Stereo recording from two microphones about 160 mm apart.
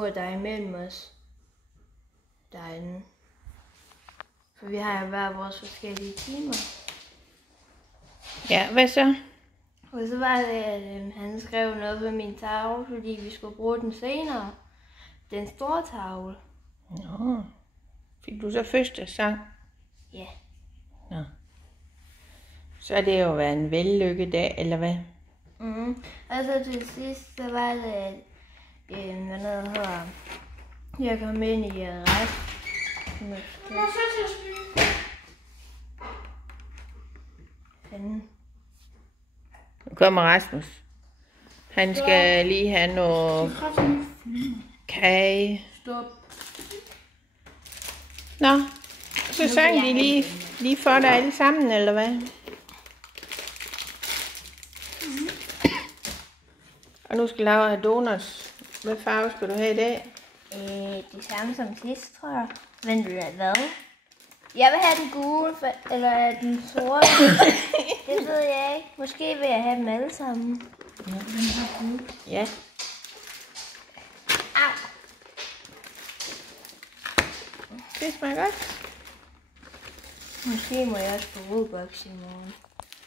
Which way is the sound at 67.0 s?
10° right (ahead or behind).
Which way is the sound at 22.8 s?
10° right (ahead or behind).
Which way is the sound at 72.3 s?
Centre (ahead or behind).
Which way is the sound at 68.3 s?
10° left (ahead or behind).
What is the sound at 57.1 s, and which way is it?
Speech, centre (ahead or behind).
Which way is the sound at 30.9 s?
10° right (ahead or behind).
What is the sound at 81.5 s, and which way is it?
Speech, 40° left (ahead or behind).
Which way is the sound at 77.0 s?
20° right (ahead or behind).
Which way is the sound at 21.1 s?
5° right (ahead or behind).